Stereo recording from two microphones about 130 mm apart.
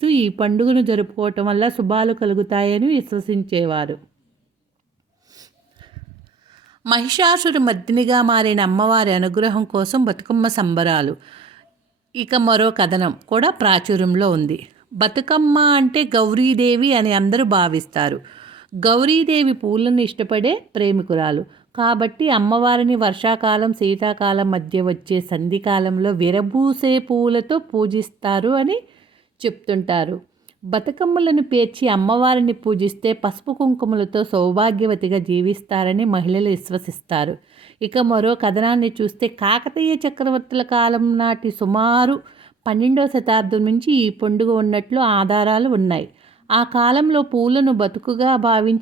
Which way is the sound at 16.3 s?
40° right (ahead or behind).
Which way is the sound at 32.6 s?
40° right (ahead or behind).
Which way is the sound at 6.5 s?
35° right (ahead or behind).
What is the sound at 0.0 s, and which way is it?
Speech, 45° right (ahead or behind).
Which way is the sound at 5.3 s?
30° right (ahead or behind).